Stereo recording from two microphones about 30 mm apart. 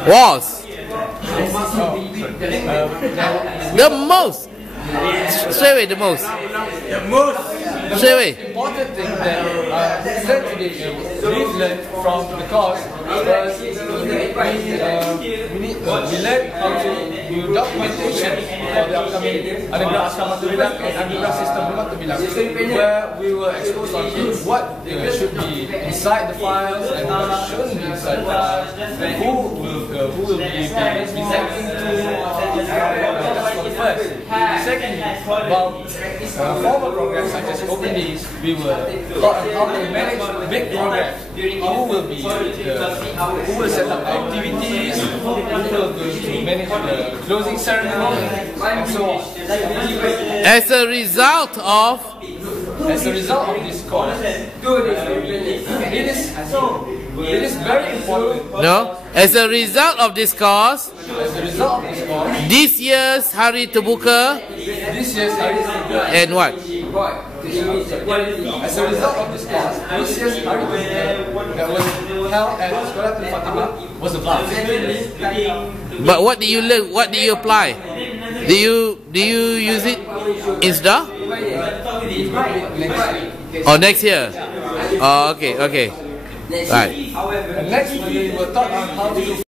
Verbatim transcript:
was the most. Say away the most. The most. Say away. Important thing that uh, certainly uh, we've learned from the course was we, uh, we, need, uh, we learned how to do documentation for the upcoming Anugerah Asrama Turidak and Anugerah Sistem Rumah Tembilang, where we were exposed on what uh, should be inside the files and what shouldn't be inside the files, who will, uh, who will be presenting to uh, first. Secondly, about uh, formal programs such as Open Days, we were taught how to manage big programs. Who will be uh, who will set up activities, who will go to manage the closing ceremony, and so on. As a result of as a result of this course, uh, it is it is very important. No, as a result of this course, as a result of this course, this year's Hari Terbuka, this year's Hari Terbuka, and what? As a result of this course, this year's Hari Terbuka that was held at Sekolah Tun Fatimah was a blast. But what did you learn? What did you apply? Do you do you use it in Sda? Oh, next year. Oh, okay, okay. Right. Next, we were taught on how to do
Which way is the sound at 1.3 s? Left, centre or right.
Centre.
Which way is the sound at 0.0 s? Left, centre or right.
Centre.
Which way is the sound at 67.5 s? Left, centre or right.
Right.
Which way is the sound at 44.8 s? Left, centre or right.
Centre.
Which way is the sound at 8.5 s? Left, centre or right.
Centre.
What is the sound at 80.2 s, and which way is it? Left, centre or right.
A man's voice, centre.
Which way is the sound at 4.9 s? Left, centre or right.
Right.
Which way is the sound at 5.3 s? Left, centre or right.
Centre.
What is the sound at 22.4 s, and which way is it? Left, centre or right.
A man's voice, centre.